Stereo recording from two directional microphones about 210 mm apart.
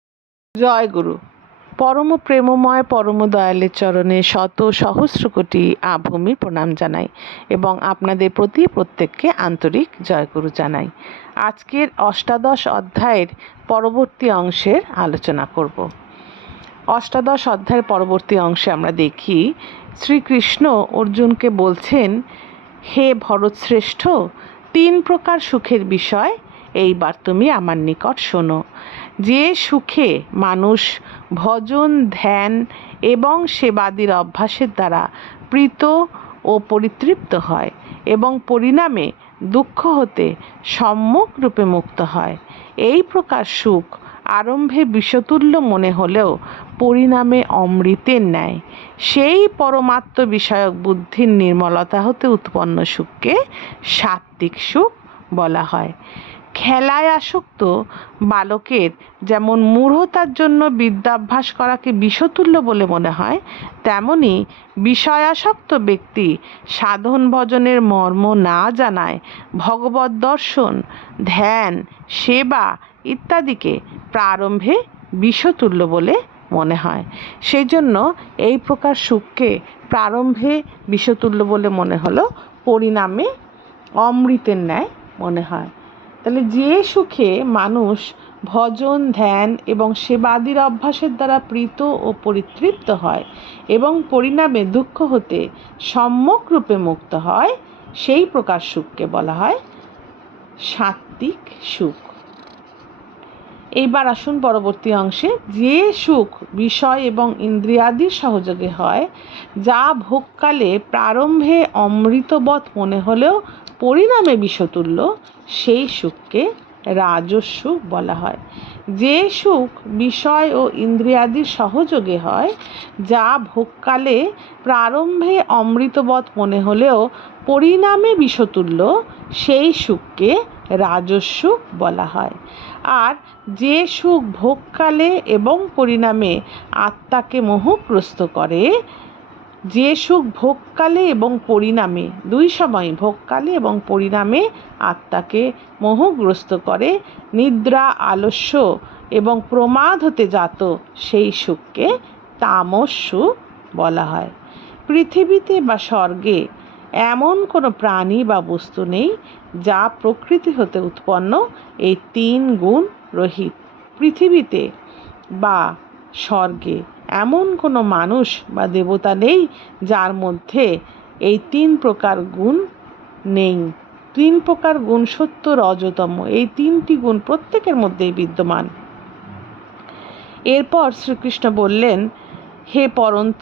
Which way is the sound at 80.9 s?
20° right (ahead or behind).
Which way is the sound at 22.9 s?
30° right (ahead or behind).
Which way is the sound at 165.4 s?
20° right (ahead or behind).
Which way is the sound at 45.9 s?
40° right (ahead or behind).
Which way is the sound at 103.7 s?
25° right (ahead or behind).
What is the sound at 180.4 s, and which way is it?
A woman's voice, 25° right (ahead or behind).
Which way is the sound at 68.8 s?
40° right (ahead or behind).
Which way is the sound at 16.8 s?
15° right (ahead or behind).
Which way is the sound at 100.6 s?
30° right (ahead or behind).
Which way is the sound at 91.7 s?
30° right (ahead or behind).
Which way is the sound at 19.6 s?
25° right (ahead or behind).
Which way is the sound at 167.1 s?
25° right (ahead or behind).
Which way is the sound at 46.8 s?
30° right (ahead or behind).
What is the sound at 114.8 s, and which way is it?
A woman's voice, 30° right (ahead or behind).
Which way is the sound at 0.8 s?
30° right (ahead or behind).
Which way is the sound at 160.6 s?
35° right (ahead or behind).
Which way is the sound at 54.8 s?
45° right (ahead or behind).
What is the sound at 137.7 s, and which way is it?
A woman's voice, 25° right (ahead or behind).